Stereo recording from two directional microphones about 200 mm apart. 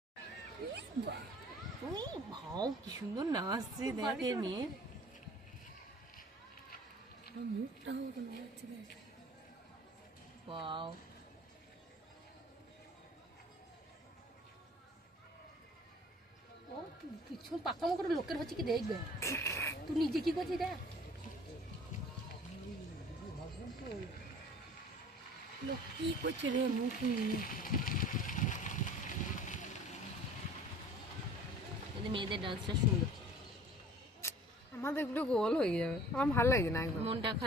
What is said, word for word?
ভাও কি সুন্দর নাচছে দেখ এর মেয়ে। মুখটা ওয়াও ও কিছু পাকামো করে লোকের হচ্ছে কি দেখবে তুই নিজে কি করছিস দেখ লোক কি করছে রে মুখ নিয়ে। মেয়েদের ডান্সটা সুন্দর, আমাদের একটু গোল হয়ে যাবে, আমার ভালো লাগে না একদম মনটা।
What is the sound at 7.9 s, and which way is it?
Speech, 65° right (ahead or behind).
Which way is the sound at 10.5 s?
25° right (ahead or behind).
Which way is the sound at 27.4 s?
45° left (ahead or behind).